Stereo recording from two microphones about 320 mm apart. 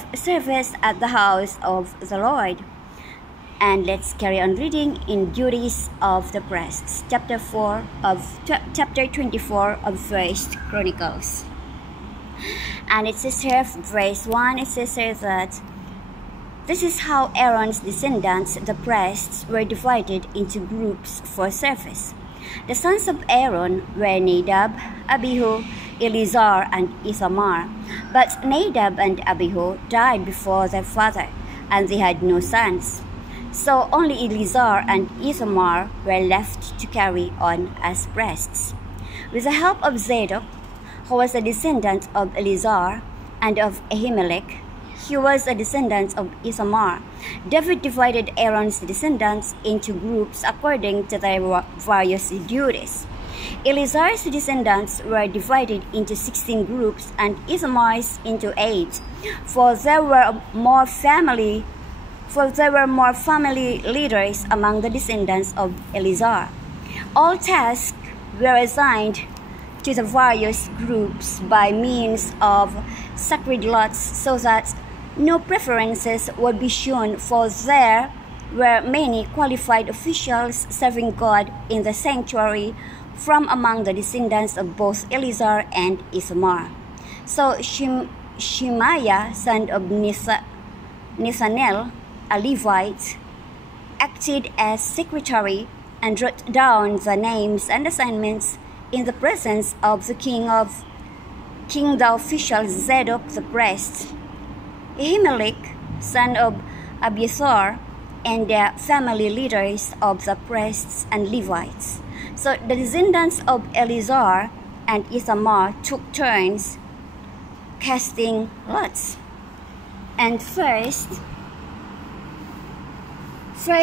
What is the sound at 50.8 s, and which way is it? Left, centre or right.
A woman's voice, centre.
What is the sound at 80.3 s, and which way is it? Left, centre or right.
A woman's voice, centre.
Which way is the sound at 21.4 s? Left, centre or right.
Centre.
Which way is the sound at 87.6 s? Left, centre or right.
Centre.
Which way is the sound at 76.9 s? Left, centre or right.
Centre.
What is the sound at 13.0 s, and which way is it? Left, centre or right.
A woman's voice, centre.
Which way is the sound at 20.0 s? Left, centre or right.
Right.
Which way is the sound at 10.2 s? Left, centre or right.
Centre.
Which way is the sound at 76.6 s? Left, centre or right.
Centre.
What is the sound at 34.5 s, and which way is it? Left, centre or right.
A woman's voice, centre.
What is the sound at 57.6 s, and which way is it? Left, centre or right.
A woman's voice, centre.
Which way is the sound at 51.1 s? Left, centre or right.
Centre.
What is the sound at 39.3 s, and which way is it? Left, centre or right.
A woman's voice, centre.